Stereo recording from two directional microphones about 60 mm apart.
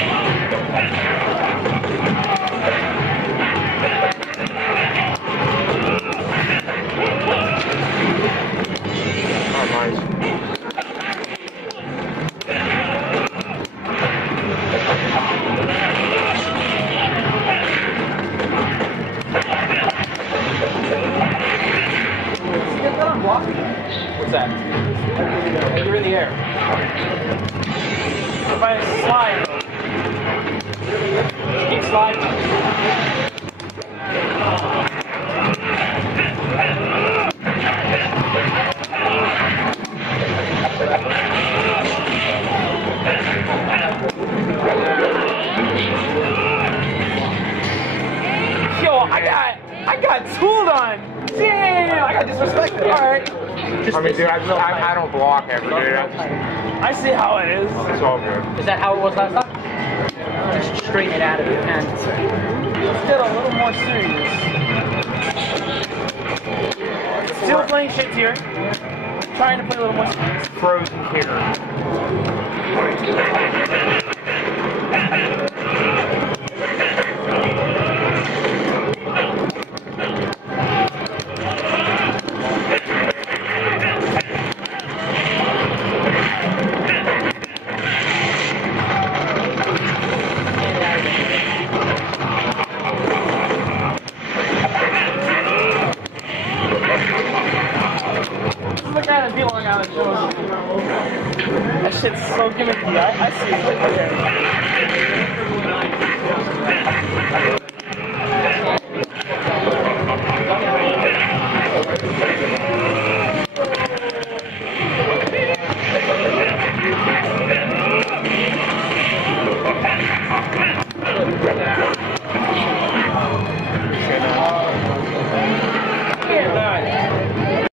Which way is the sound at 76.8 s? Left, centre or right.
Centre.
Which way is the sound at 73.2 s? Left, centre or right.
Right.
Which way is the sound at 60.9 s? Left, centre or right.
Centre.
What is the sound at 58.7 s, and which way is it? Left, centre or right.
Speech, centre.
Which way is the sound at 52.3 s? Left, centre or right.
Right.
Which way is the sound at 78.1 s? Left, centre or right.
Centre.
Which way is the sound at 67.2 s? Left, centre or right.
Right.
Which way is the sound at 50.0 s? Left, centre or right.
Right.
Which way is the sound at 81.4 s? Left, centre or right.
Right.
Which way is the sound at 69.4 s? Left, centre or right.
Right.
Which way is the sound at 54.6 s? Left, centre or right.
Left.